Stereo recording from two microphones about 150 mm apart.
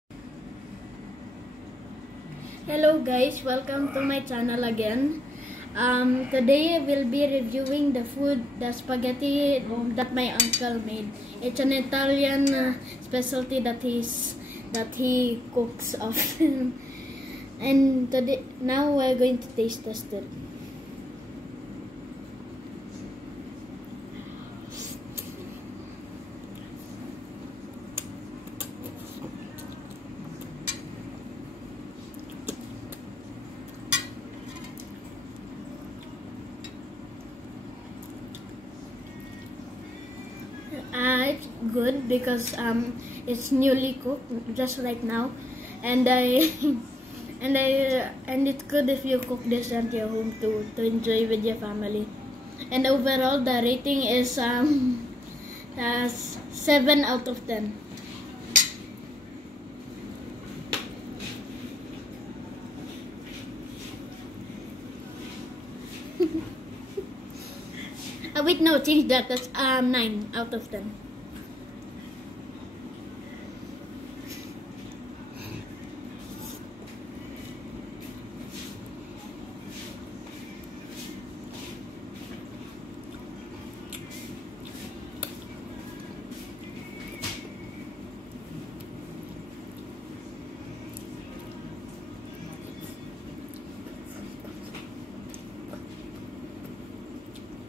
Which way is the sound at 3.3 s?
15° right (ahead or behind).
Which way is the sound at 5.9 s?
15° right (ahead or behind).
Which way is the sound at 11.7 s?
55° right (ahead or behind).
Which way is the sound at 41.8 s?
15° right (ahead or behind).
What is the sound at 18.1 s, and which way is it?
A woman's voice, 25° right (ahead or behind).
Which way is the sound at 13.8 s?
10° right (ahead or behind).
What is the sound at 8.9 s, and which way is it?
Speech, 55° right (ahead or behind).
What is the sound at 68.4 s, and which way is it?
A woman's voice, 20° right (ahead or behind).